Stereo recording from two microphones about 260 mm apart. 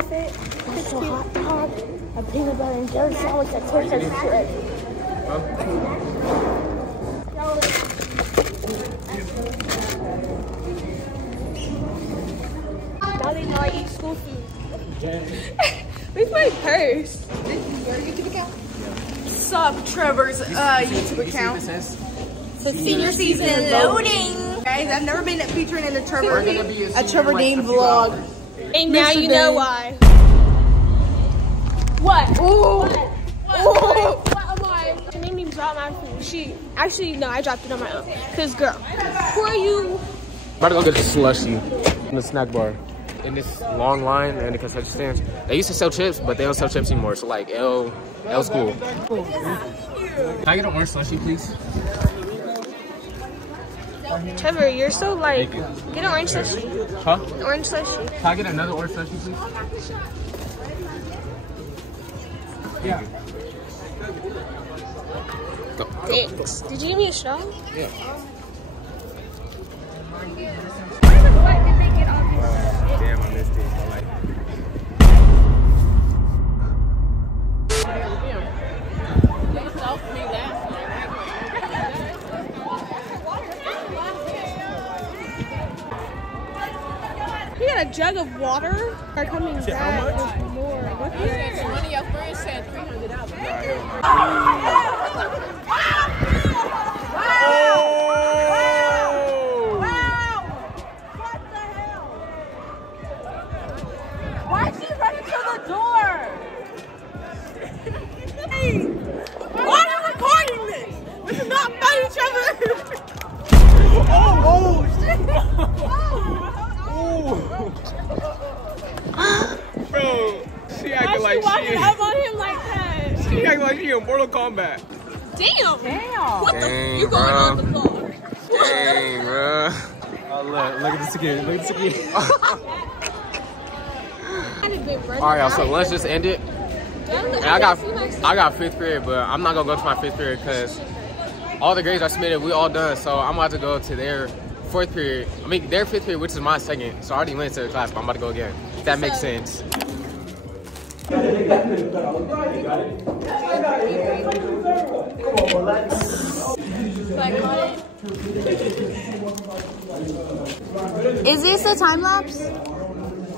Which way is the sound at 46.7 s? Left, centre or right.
Centre.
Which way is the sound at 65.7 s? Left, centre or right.
Centre.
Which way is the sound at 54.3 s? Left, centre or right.
Centre.